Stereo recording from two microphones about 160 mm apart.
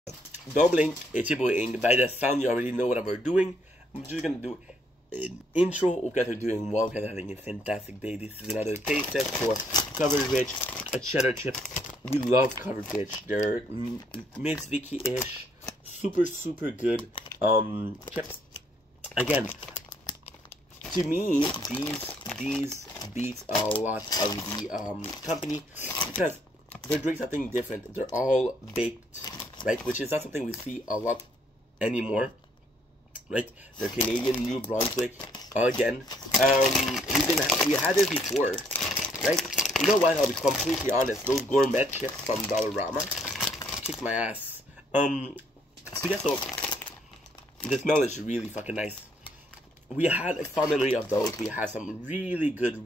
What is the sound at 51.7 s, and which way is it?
Speech, 45° left (ahead or behind).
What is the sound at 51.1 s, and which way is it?
Speech, 20° left (ahead or behind).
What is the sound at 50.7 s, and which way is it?
Speech, 40° left (ahead or behind).